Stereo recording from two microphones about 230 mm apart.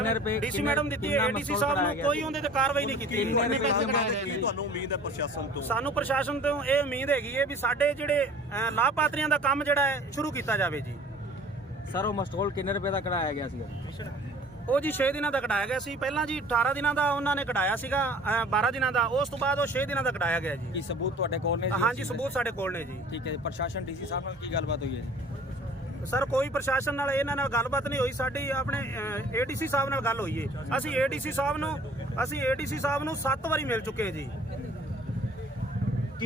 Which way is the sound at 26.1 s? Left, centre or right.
Centre.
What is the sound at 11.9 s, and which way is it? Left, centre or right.
Speech, centre.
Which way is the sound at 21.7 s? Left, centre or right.
Centre.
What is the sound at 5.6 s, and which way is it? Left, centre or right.
Speech, centre.